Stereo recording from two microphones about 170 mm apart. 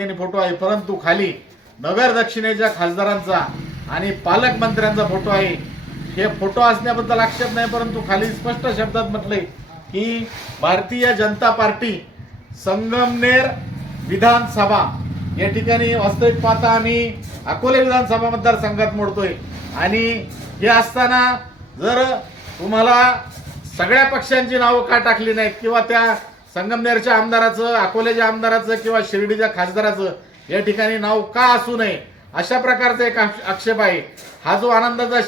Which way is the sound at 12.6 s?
10° right (ahead or behind).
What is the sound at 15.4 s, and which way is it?
Speech, 25° right (ahead or behind).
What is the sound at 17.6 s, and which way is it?
Speech, 20° right (ahead or behind).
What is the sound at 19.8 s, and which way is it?
Music, 10° right (ahead or behind).